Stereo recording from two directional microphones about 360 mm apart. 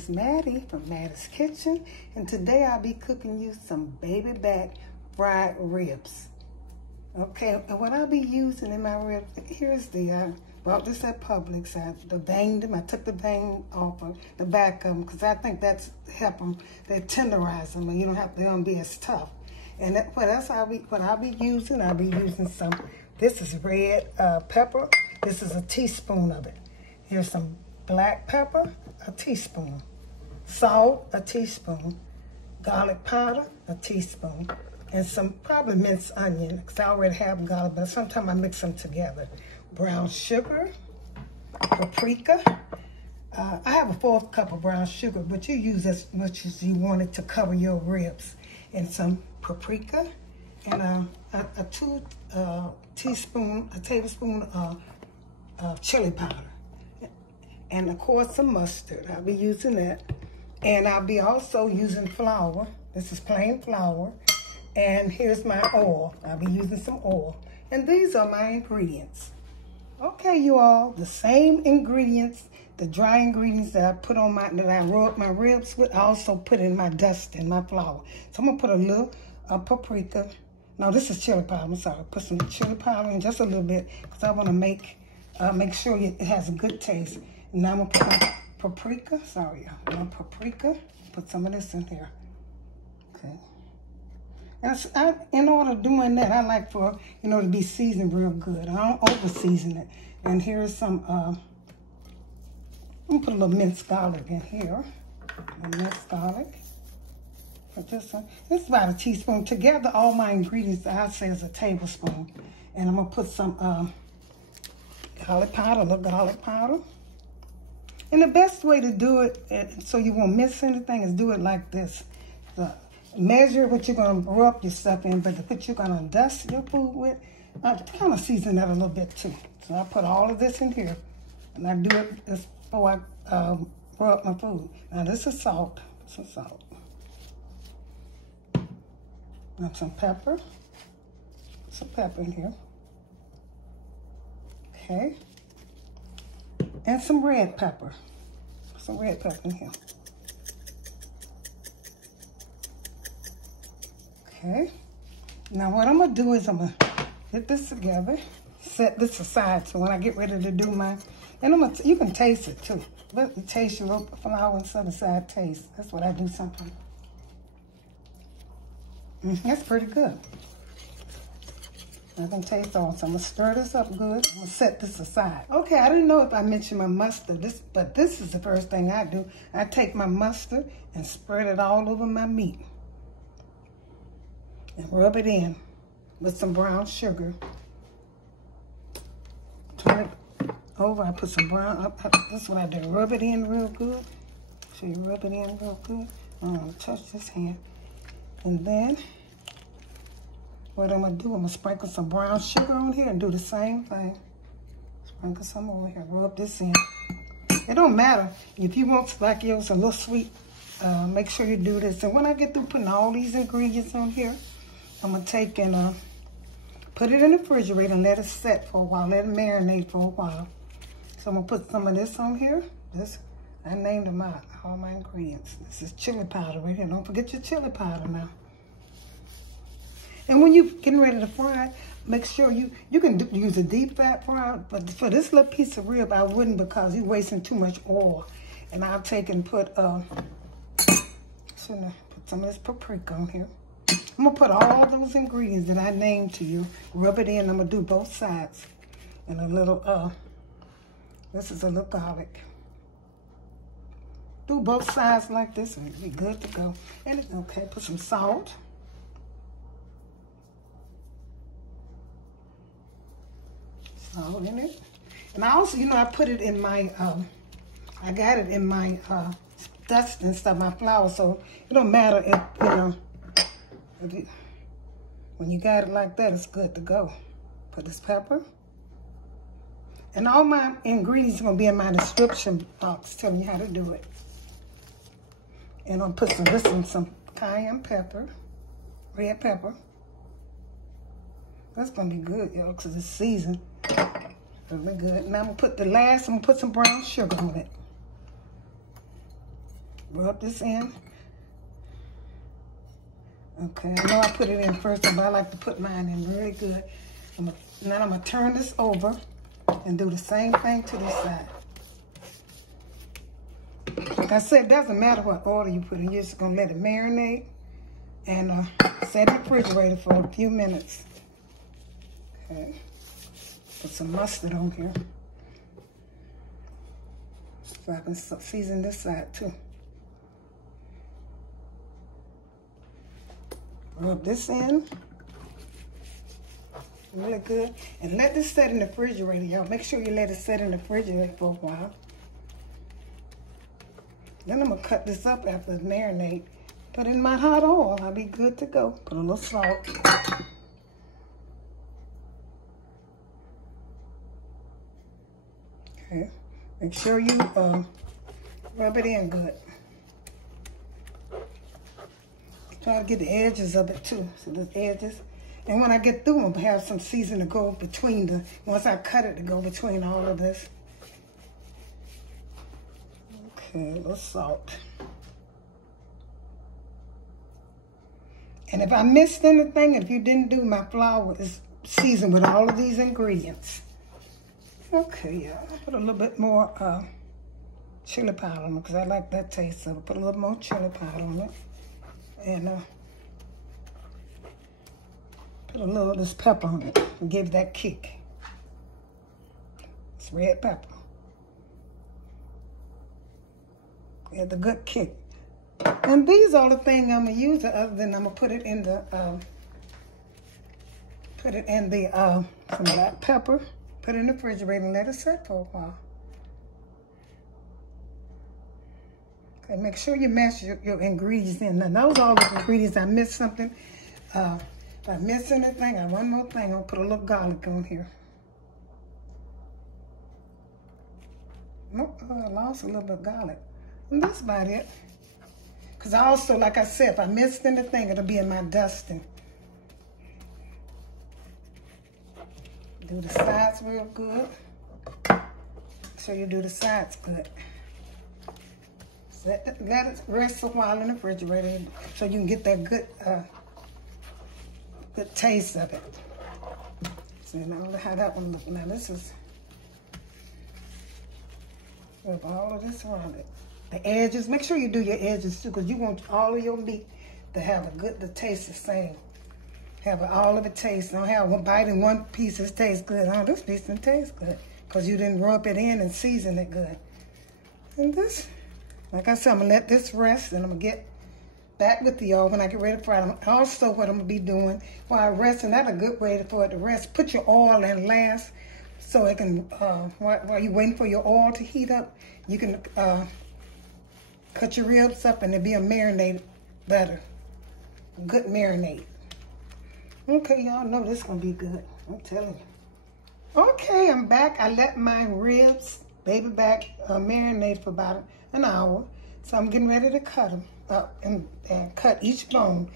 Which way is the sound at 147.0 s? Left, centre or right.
Centre.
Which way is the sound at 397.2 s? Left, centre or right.
Centre.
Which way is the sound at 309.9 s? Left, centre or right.
Centre.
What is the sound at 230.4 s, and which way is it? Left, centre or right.
Speech, centre.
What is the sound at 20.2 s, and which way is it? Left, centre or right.
A woman's voice, centre.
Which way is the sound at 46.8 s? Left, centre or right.
Left.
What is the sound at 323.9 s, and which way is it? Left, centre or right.
Speech, centre.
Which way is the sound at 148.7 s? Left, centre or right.
Centre.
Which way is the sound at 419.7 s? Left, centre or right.
Right.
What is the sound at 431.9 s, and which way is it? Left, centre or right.
A woman's voice, right.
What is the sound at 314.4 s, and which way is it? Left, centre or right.
Speech, centre.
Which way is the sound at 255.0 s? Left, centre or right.
Centre.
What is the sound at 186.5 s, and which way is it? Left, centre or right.
Dishes, right.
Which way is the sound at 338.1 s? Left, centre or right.
Right.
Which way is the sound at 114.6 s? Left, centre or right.
Centre.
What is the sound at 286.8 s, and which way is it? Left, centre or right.
Speech, right.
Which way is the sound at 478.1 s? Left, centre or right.
Right.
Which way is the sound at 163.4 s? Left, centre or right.
Centre.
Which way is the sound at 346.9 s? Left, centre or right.
Centre.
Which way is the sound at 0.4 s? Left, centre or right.
Left.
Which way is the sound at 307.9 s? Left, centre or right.
Right.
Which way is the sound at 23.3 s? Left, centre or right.
Left.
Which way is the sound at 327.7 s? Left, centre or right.
Right.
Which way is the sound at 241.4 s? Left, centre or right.
Right.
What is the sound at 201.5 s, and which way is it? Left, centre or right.
Speech, centre.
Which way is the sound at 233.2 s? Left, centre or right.
Centre.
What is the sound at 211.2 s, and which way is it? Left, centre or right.
Speech, right.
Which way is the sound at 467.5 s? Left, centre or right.
Right.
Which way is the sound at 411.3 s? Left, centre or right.
Right.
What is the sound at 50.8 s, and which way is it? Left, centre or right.
Speech, centre.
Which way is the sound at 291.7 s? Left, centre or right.
Right.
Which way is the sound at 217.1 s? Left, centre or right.
Right.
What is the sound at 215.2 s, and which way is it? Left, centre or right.
Speech, right.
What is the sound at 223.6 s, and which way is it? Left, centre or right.
Speech, right.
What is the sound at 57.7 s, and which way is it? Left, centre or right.
Speech, left.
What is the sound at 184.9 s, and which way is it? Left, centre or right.
Speech, right.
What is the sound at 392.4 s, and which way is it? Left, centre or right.
Speech, right.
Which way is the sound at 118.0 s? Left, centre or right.
Right.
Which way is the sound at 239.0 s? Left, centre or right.
Right.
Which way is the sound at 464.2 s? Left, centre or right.
Right.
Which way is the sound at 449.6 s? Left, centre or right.
Right.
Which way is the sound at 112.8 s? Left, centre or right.
Centre.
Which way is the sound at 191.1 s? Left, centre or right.
Centre.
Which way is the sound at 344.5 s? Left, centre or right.
Right.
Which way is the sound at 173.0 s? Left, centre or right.
Centre.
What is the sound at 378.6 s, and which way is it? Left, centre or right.
Speech, centre.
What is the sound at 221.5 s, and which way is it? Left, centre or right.
Speech, centre.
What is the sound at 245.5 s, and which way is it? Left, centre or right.
A woman's voice, right.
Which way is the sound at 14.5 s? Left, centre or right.
Left.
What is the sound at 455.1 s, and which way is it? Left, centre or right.
Speech, right.